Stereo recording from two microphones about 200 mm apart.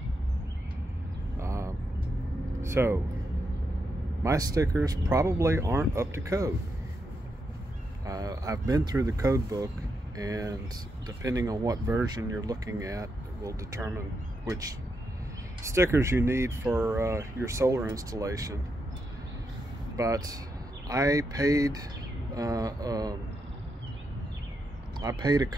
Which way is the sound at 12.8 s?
15° right (ahead or behind).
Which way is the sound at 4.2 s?
15° right (ahead or behind).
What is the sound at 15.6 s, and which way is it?
Speech, 15° right (ahead or behind).